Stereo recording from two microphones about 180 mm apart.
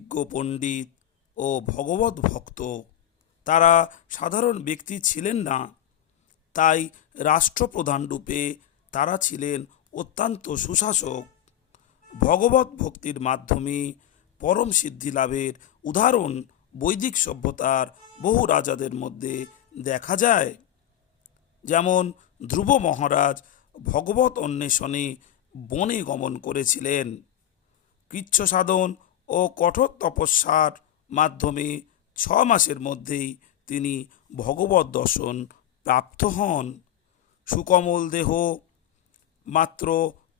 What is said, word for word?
পণ্ডিত ও ভগবত ভক্ত। তারা সাধারণ ব্যক্তি ছিলেন না, তাই রাষ্ট্রপ্রধান রূপে তারা ছিলেন অত্যন্ত সুশাসক। ভগবত ভক্তির মাধ্যমে পরম সিদ্ধি লাভের উদাহরণ বৈদিক সভ্যতার বহু রাজাদের মধ্যে দেখা যায়। যেমন ধ্রুব মহারাজ ভগবত অন্বেষণে বনে গমন করেছিলেন। কৃচ্ছ সাধন ও কঠোর তপস্যার মাধ্যমে ছ মাসের মধ্যেই তিনি ভগবত দর্শন প্রাপ্ত হন। সুকমল দেহ, মাত্র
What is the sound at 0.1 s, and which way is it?
A man's voice, 45° left (ahead or behind).